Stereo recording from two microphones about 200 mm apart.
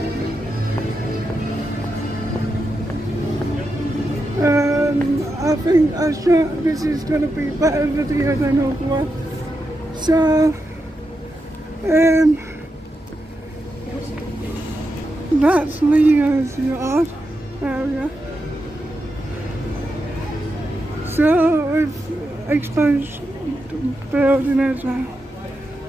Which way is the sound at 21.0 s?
10° right (ahead or behind).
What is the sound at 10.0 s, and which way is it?
Speech, 20° right (ahead or behind).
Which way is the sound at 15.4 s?
5° right (ahead or behind).